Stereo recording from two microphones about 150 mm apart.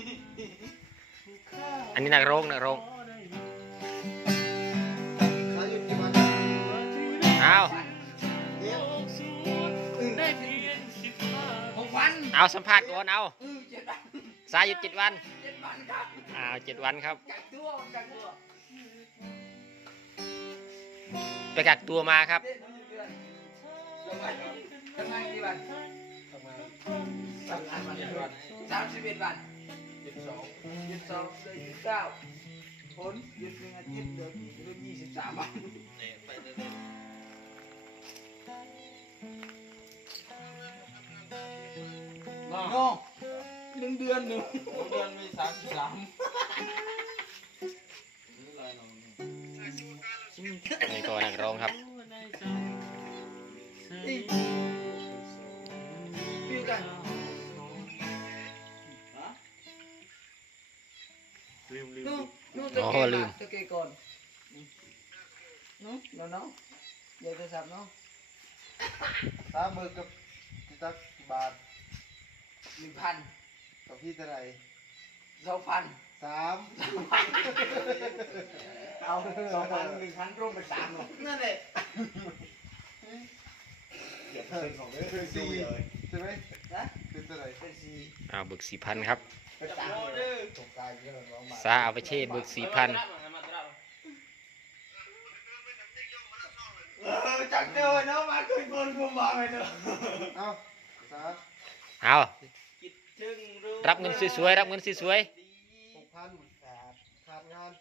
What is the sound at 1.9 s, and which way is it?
Speech, 10° left (ahead or behind).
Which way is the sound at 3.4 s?
5° left (ahead or behind).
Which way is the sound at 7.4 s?
20° right (ahead or behind).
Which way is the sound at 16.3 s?
5° right (ahead or behind).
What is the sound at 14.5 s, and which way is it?
Speech, centre (ahead or behind).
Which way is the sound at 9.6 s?
25° left (ahead or behind).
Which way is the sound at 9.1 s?
45° left (ahead or behind).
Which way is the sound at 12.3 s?
Centre (ahead or behind).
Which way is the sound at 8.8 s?
60° left (ahead or behind).